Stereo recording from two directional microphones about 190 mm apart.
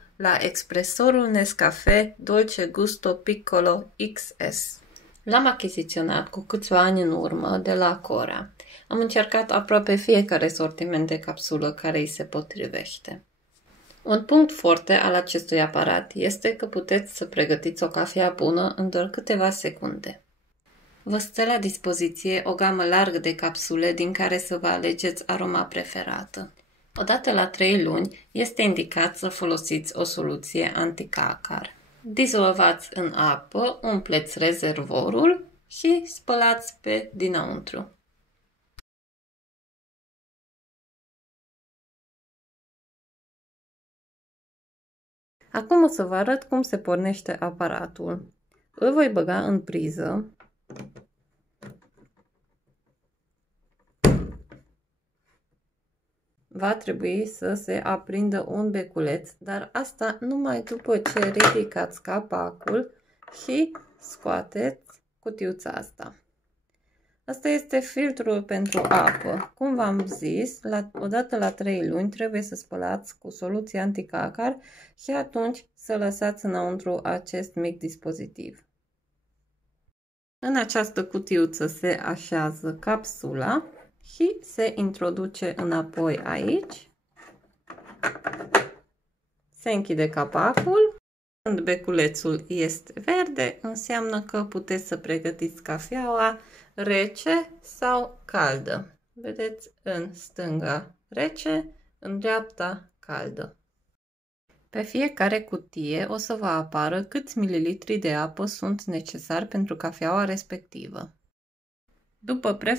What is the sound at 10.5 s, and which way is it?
Speech, 30° left (ahead or behind).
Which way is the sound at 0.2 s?
40° left (ahead or behind).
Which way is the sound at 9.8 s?
15° left (ahead or behind).